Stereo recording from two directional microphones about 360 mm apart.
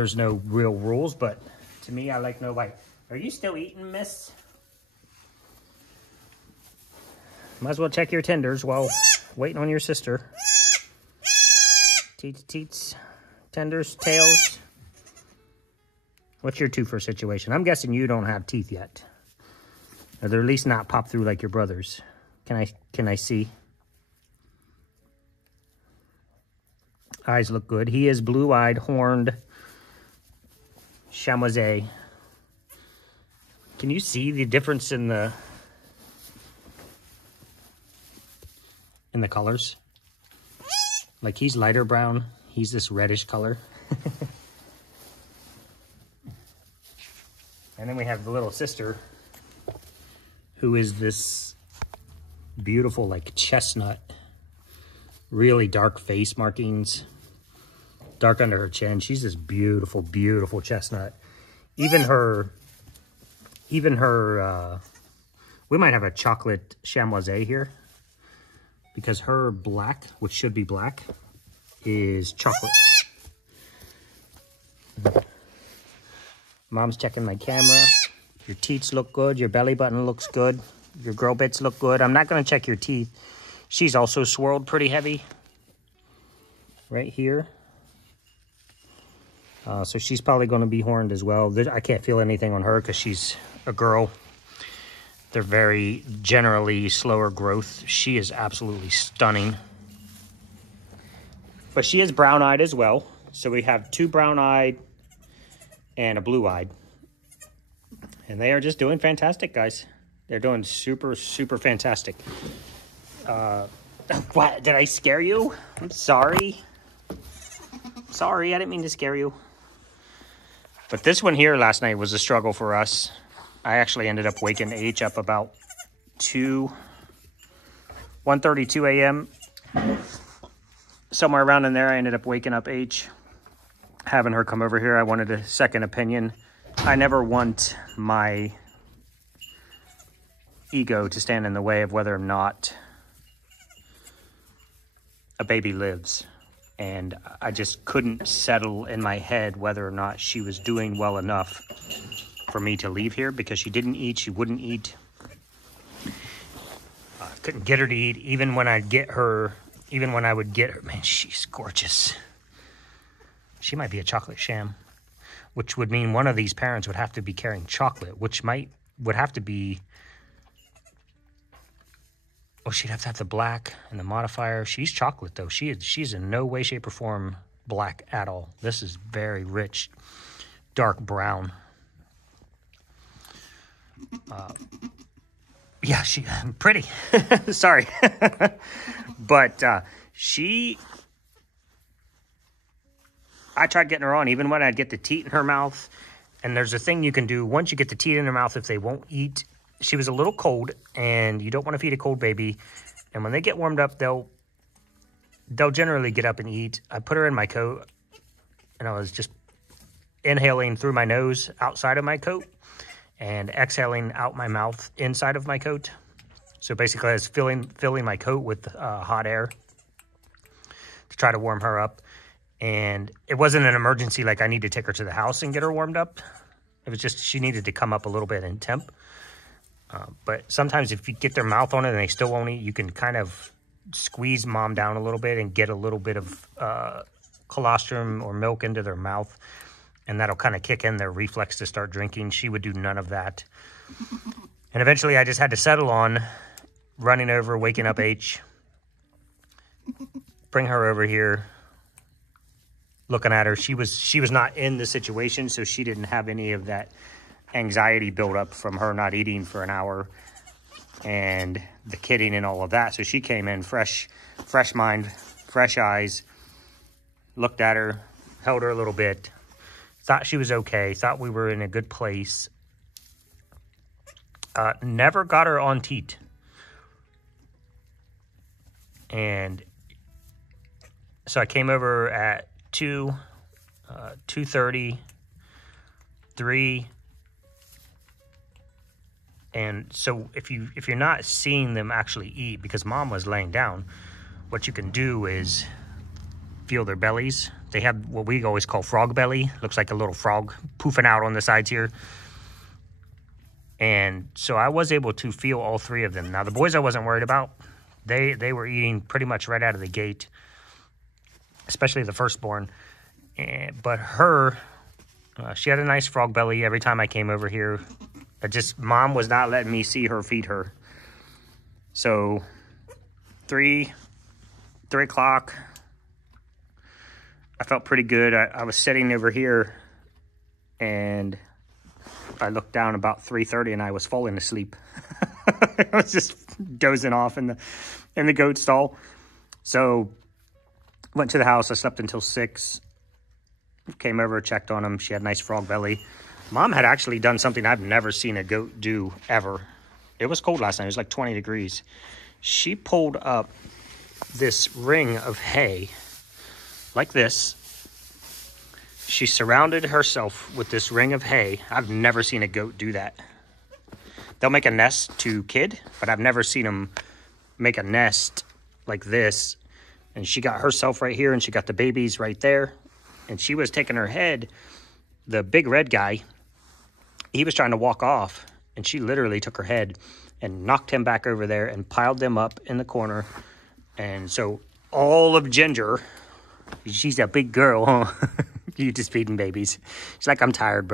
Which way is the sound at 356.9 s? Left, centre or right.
Centre.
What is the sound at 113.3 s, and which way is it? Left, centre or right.
Speech, right.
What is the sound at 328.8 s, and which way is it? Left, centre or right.
Speech, centre.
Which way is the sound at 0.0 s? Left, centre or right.
Centre.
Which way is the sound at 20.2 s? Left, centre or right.
Centre.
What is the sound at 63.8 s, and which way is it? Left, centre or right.
Speech, centre.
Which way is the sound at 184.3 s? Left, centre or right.
Centre.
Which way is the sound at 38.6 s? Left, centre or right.
Centre.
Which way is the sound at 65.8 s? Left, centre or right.
Centre.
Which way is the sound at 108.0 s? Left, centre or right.
Right.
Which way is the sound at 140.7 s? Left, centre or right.
Centre.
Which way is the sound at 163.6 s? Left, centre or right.
Centre.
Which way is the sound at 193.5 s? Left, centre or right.
Centre.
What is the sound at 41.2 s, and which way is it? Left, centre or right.
Speech, centre.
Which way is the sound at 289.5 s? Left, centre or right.
Centre.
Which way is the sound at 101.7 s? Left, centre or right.
Centre.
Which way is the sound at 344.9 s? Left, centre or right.
Centre.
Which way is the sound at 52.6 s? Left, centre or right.
Centre.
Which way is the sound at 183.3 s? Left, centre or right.
Centre.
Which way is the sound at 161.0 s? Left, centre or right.
Centre.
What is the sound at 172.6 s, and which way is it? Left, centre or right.
Speech, centre.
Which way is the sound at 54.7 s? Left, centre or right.
Centre.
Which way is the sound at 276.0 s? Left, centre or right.
Centre.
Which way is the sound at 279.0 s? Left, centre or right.
Centre.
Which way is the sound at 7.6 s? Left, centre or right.
Centre.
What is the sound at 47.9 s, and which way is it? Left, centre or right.
Speech, centre.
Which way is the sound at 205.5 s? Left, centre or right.
Centre.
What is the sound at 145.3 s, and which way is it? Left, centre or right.
Speech, centre.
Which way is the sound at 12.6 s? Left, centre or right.
Centre.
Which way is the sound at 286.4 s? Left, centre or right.
Centre.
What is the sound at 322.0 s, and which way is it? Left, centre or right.
Speech, centre.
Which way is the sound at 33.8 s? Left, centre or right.
Centre.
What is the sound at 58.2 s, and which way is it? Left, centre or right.
Speech, centre.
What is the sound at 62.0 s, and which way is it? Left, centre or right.
Speech, left.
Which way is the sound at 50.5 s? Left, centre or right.
Centre.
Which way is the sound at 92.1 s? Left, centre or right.
Left.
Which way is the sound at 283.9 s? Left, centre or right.
Centre.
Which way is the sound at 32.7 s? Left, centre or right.
Centre.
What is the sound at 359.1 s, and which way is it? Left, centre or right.
A man's voice, centre.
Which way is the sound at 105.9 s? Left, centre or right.
Centre.